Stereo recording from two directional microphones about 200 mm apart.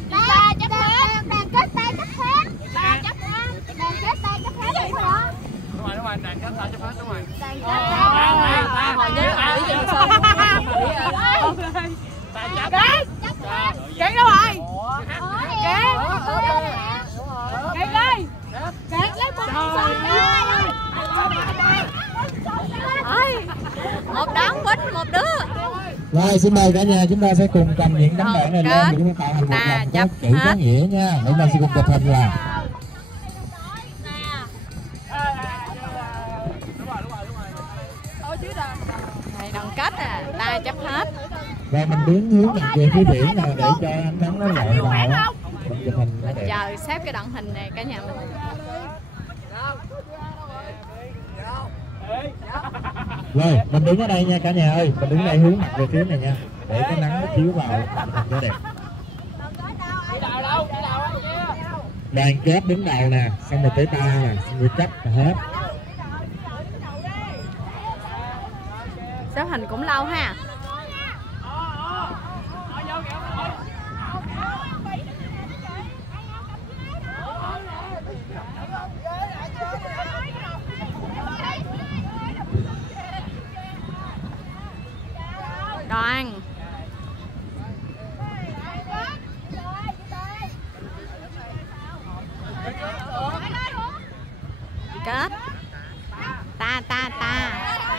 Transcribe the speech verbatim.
ba chấp hết đoàn kết tay chấp hết ba chấp hết đoàn kết tay chấp hết đúng rồi đúng rồi đúng rồi đoàn kết tay chấp hết đúng rồi đoàn kết tay hồi nhớ ai với Trần Xuân ta chấp đấy Kiệt đâu rồi Kiệt Kiệt ơi Kiệt lấy một một đám quýnh một đứa. Rồi xin mời cả nhà chúng ta sẽ cùng cầm những tấm bảng này lên để chúng ta tạo thành một dòng có chữ có nghĩa nha. Để mình sẽ cùng chụp hình là này đoàn kết à, ta chấp hết. Rồi mình đứng hướng đằng kia phía biển nào để cho anh Thắng nó lội vào. Mình chụp hình nó đẹp. Chờ xếp cái đoạn hình này cả nhà mình. Rồi mình đứng ở đây nha cả nhà ơi, mình đứng đây hướng mặt về phía này nha, để cái nắng nó chiếu vào hình cho đẹp. Đoàn kết đứng đầu nè, xong rồi tới ta nè, xong rồi chấp là hết. Xếp hình cũng lâu ha. Đoàn kết ta ta ta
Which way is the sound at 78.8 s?
20° left (ahead or behind).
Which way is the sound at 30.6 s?
25° right (ahead or behind).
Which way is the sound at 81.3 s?
5° right (ahead or behind).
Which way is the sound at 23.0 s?
10° left (ahead or behind).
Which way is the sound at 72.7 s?
10° left (ahead or behind).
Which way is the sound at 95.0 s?
Centre (ahead or behind).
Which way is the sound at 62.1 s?
45° left (ahead or behind).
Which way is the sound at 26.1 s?
20° right (ahead or behind).